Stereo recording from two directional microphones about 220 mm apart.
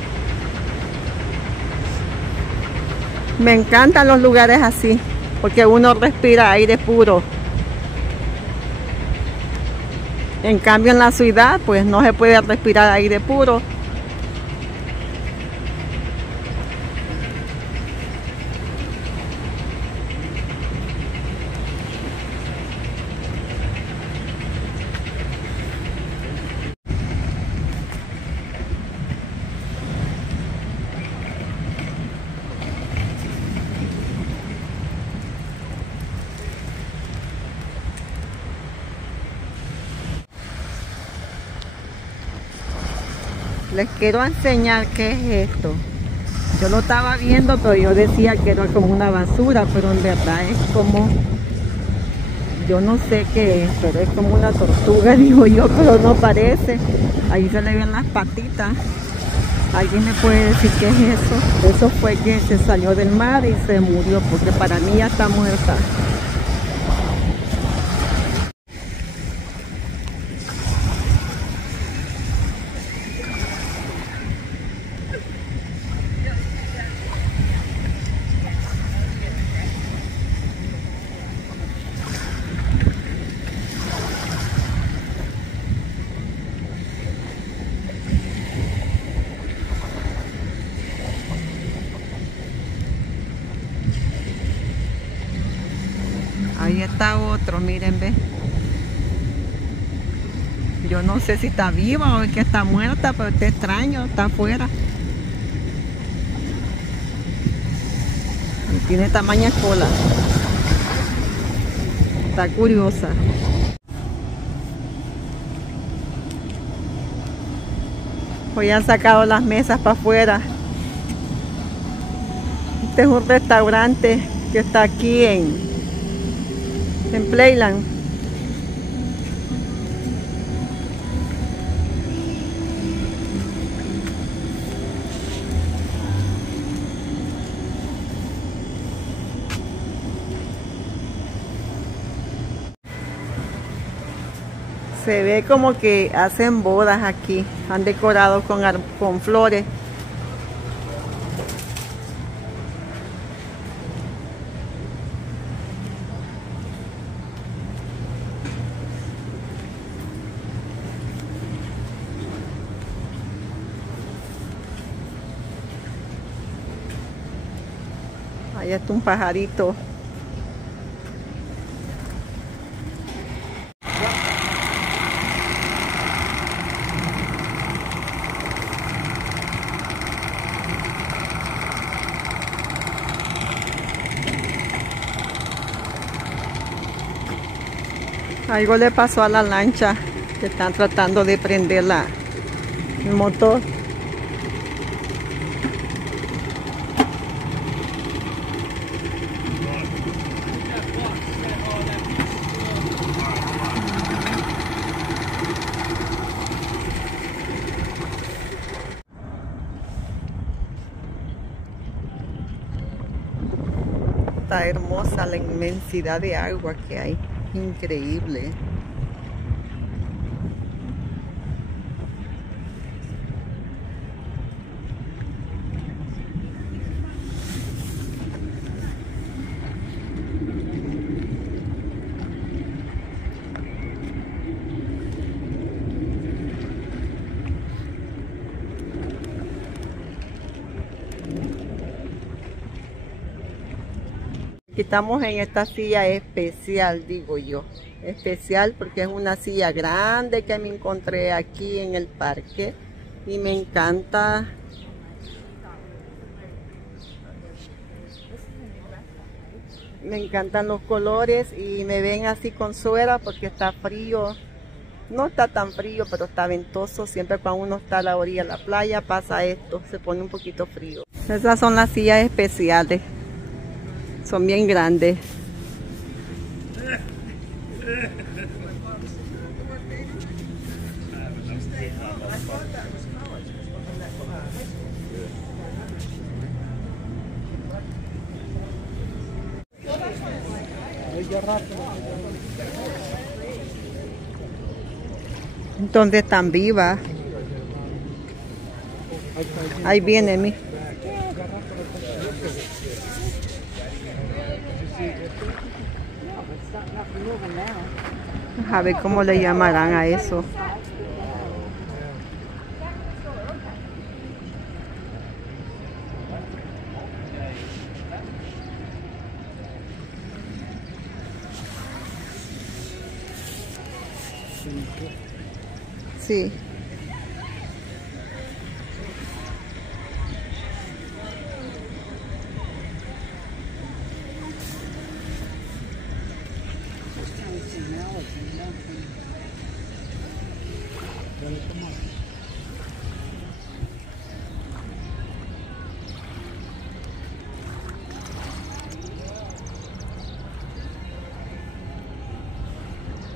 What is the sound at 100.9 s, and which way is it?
Speech, centre (ahead or behind).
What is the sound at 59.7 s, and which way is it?
Speech, 5° right (ahead or behind).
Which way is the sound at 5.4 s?
Centre (ahead or behind).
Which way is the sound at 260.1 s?
10° right (ahead or behind).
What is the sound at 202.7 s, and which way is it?
Vehicle, 20° left (ahead or behind).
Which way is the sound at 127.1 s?
5° right (ahead or behind).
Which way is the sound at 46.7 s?
10° right (ahead or behind).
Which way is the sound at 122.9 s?
10° right (ahead or behind).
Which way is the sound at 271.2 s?
10° right (ahead or behind).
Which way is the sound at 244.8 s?
10° right (ahead or behind).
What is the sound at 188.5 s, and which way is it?
Speech, 10° right (ahead or behind).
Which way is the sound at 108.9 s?
Centre (ahead or behind).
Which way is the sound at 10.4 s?
Centre (ahead or behind).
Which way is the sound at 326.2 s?
20° right (ahead or behind).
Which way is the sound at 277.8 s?
50° left (ahead or behind).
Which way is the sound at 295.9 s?
5° right (ahead or behind).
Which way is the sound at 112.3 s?
Centre (ahead or behind).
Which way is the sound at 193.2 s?
10° left (ahead or behind).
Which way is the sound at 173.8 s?
10° right (ahead or behind).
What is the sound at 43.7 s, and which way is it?
Speech, centre (ahead or behind).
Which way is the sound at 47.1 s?
10° right (ahead or behind).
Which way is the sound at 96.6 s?
5° right (ahead or behind).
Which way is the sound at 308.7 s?
10° right (ahead or behind).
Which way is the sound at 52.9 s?
10° right (ahead or behind).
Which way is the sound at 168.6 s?
5° right (ahead or behind).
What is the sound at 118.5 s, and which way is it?
Speech, 5° right (ahead or behind).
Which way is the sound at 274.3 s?
5° right (ahead or behind).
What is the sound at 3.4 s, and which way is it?
Speech, 10° right (ahead or behind).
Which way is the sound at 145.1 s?
5° right (ahead or behind).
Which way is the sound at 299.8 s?
10° right (ahead or behind).